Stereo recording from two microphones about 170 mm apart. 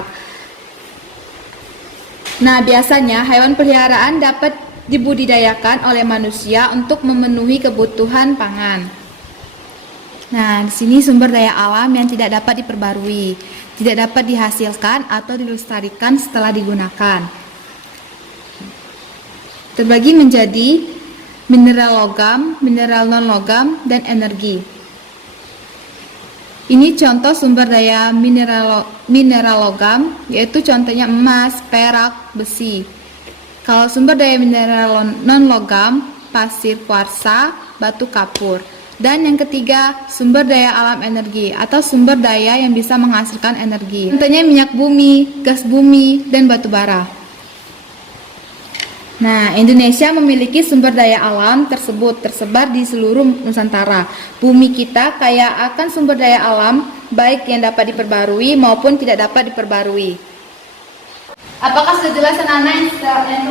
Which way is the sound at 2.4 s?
65° right (ahead or behind).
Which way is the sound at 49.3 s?
55° right (ahead or behind).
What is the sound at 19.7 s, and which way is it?
Speech, 65° right (ahead or behind).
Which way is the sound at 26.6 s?
65° right (ahead or behind).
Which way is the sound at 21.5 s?
70° right (ahead or behind).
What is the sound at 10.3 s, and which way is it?
A woman's voice, 60° right (ahead or behind).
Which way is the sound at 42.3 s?
65° right (ahead or behind).